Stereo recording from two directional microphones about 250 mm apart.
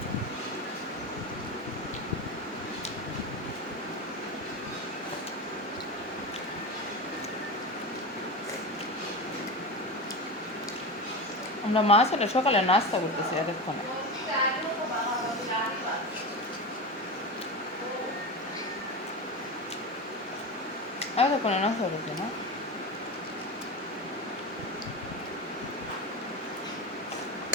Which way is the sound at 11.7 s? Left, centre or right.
Left.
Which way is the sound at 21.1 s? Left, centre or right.
Left.